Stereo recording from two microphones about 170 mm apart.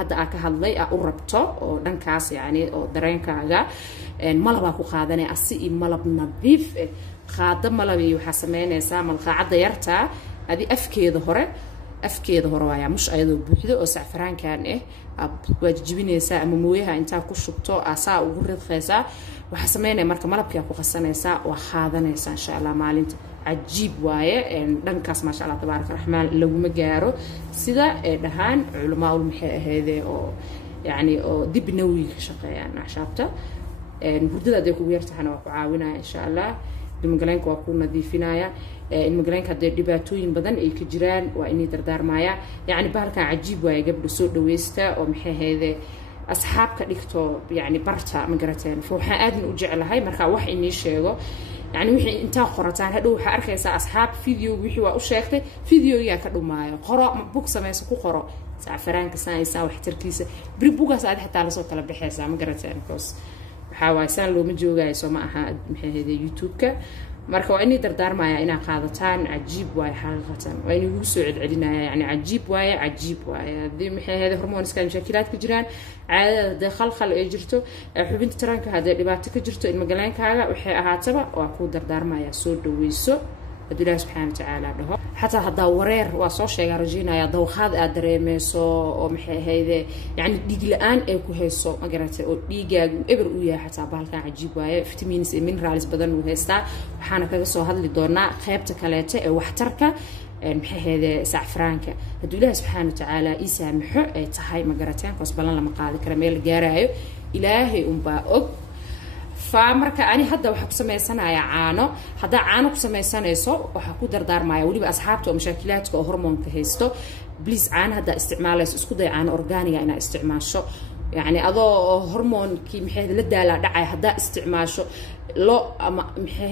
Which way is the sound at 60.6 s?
55° left (ahead or behind).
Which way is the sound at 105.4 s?
60° left (ahead or behind).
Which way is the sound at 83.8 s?
55° left (ahead or behind).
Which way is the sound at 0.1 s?
65° left (ahead or behind).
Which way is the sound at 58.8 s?
60° left (ahead or behind).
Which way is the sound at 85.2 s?
55° left (ahead or behind).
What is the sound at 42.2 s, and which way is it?
A woman's voice, 60° left (ahead or behind).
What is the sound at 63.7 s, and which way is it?
A woman's voice, 60° left (ahead or behind).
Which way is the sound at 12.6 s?
75° left (ahead or behind).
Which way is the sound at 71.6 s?
65° left (ahead or behind).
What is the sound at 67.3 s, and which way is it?
A woman's voice, 60° left (ahead or behind).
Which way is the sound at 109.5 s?
55° left (ahead or behind).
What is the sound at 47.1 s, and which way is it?
A woman's voice, 60° left (ahead or behind).